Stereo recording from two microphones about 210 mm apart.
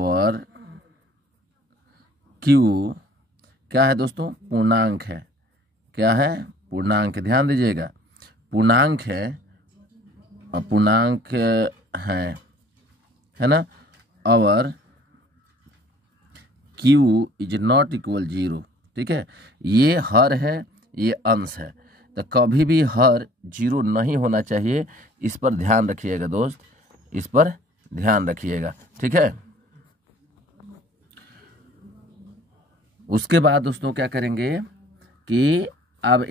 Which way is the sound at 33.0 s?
45° right (ahead or behind).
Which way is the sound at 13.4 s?
55° right (ahead or behind).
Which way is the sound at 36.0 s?
55° right (ahead or behind).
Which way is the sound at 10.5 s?
50° right (ahead or behind).